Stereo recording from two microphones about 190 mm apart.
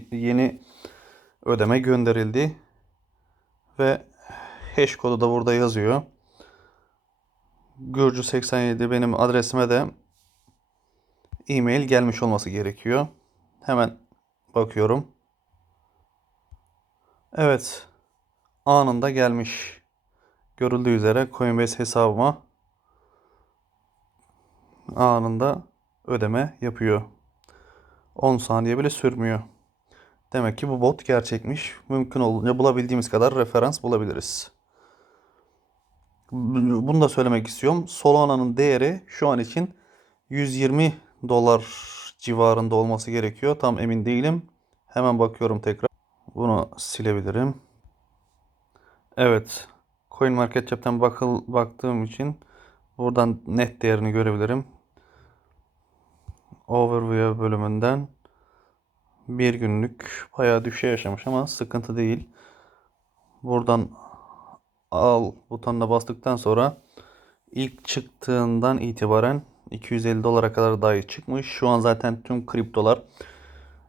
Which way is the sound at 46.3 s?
5° left (ahead or behind).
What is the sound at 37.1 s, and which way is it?
Speech, 15° left (ahead or behind).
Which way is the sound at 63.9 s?
5° right (ahead or behind).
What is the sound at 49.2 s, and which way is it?
Speech, 10° left (ahead or behind).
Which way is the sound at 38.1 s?
Centre (ahead or behind).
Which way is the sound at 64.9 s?
10° left (ahead or behind).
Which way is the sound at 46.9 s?
15° left (ahead or behind).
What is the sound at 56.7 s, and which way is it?
Speech, 10° left (ahead or behind).